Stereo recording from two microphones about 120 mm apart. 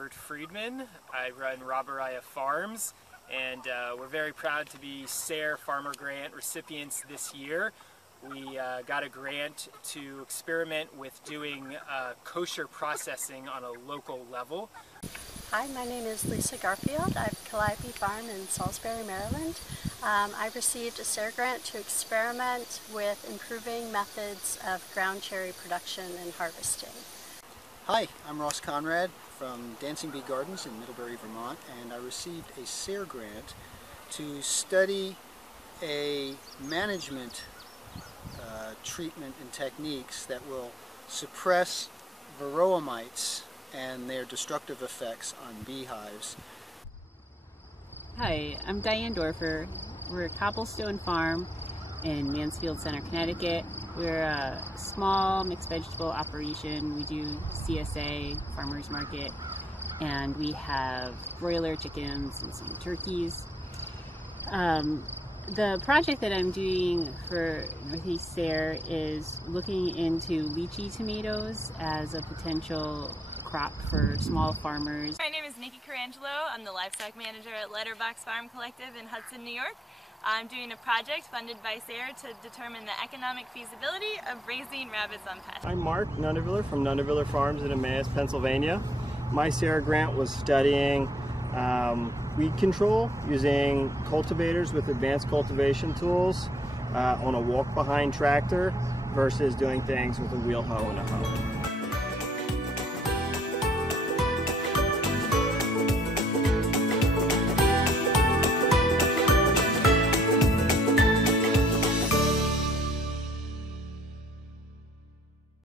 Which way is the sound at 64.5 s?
10° left (ahead or behind).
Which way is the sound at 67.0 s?
15° right (ahead or behind).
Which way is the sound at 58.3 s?
15° right (ahead or behind).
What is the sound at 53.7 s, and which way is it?
Cricket, 15° right (ahead or behind).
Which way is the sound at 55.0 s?
10° left (ahead or behind).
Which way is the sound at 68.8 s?
80° left.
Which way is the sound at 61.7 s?
70° left (ahead or behind).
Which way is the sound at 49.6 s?
15° right (ahead or behind).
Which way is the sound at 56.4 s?
65° left (ahead or behind).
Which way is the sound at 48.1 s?
10° left (ahead or behind).